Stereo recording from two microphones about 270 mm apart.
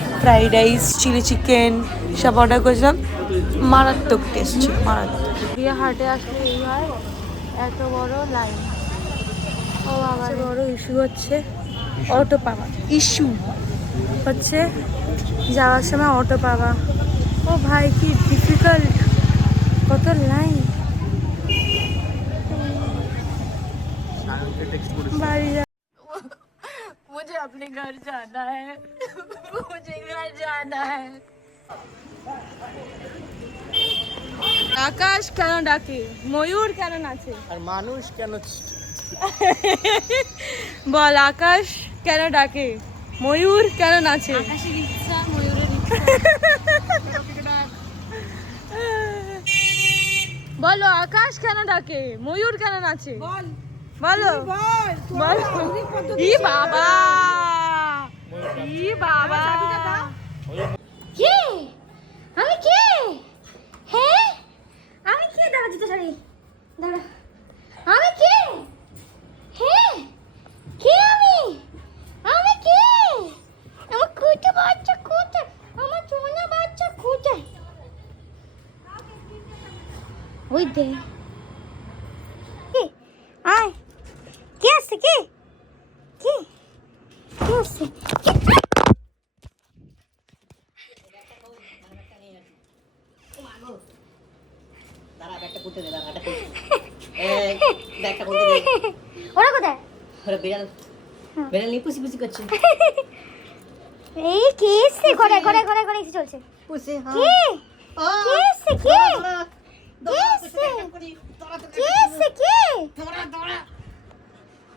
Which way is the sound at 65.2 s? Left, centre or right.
Right.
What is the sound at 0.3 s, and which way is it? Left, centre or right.
A woman's voice, centre.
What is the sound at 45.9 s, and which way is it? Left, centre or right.
Vehicle, centre.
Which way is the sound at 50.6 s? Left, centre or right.
Centre.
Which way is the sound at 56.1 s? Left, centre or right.
Centre.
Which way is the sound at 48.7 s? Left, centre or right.
Centre.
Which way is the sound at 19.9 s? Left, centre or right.
Centre.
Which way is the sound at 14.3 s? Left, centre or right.
Centre.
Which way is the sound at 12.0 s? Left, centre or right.
Centre.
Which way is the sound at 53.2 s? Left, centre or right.
Centre.